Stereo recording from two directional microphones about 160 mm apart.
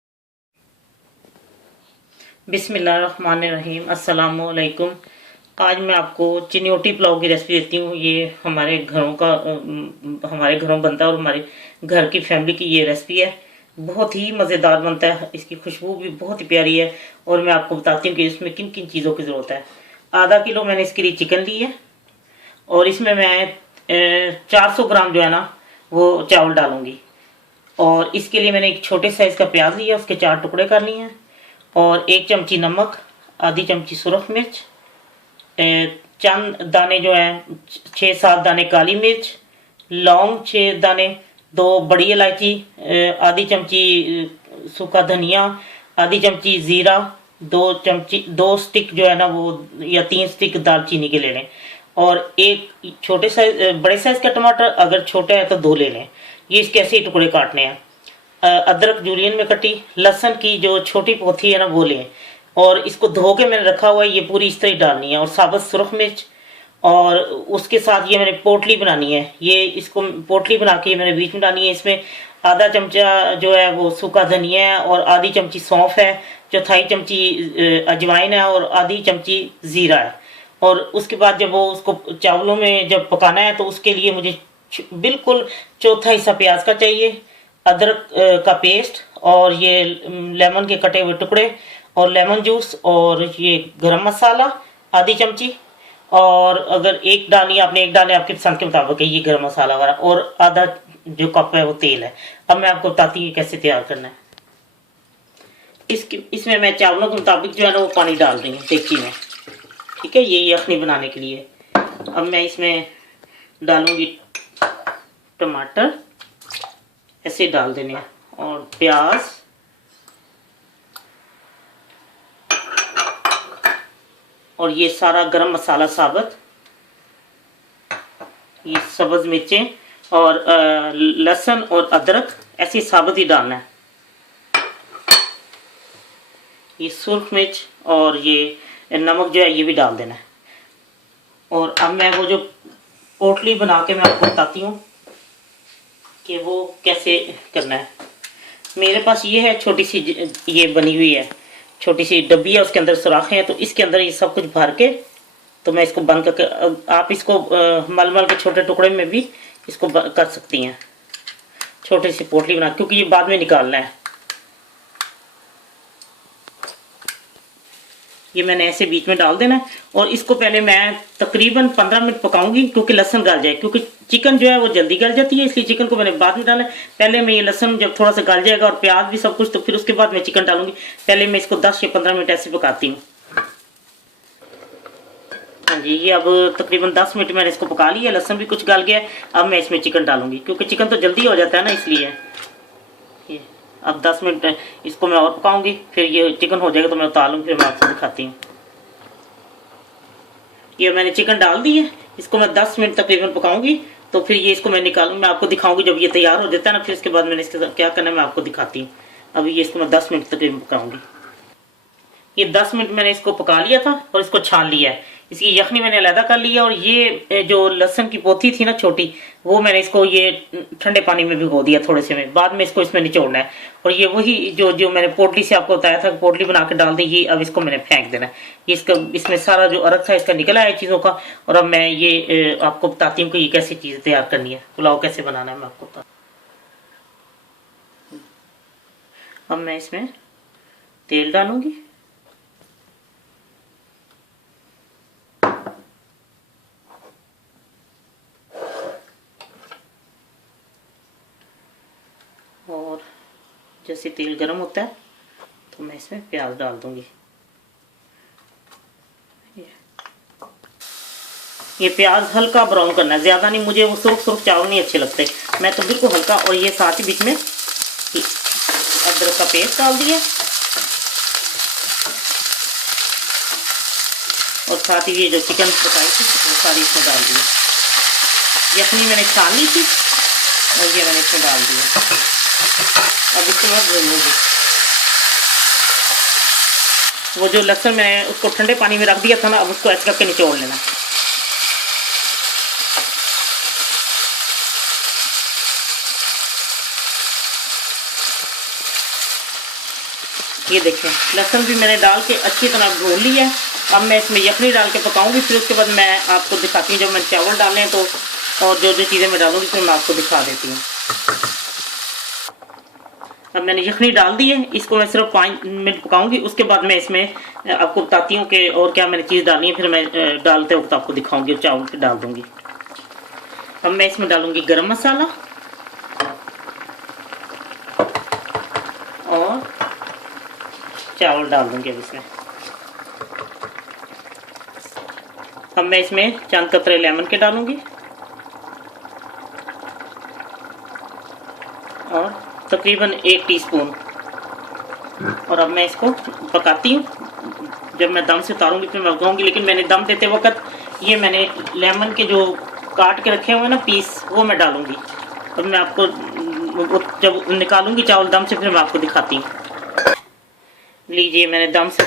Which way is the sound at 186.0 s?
55° right (ahead or behind).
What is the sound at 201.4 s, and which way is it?
Speech, 35° right (ahead or behind).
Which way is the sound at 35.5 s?
40° right (ahead or behind).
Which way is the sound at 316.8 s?
55° right (ahead or behind).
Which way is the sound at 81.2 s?
40° right (ahead or behind).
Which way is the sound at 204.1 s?
55° right (ahead or behind).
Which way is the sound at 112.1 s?
60° right (ahead or behind).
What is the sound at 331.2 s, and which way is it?
Speech, 60° right (ahead or behind).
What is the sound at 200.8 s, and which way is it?
Speech, 50° right (ahead or behind).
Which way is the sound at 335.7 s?
65° right (ahead or behind).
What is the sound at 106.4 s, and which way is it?
Speech, 60° right (ahead or behind).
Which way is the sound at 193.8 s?
50° right (ahead or behind).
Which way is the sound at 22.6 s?
45° right (ahead or behind).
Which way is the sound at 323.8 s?
60° right (ahead or behind).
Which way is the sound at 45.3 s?
40° right (ahead or behind).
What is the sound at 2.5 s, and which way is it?
Speech, 60° right (ahead or behind).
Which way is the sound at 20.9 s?
55° right (ahead or behind).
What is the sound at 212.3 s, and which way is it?
Speech, 55° right (ahead or behind).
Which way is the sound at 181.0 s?
50° right (ahead or behind).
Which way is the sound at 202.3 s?
55° right (ahead or behind).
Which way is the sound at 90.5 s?
40° right (ahead or behind).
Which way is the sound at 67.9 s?
45° right (ahead or behind).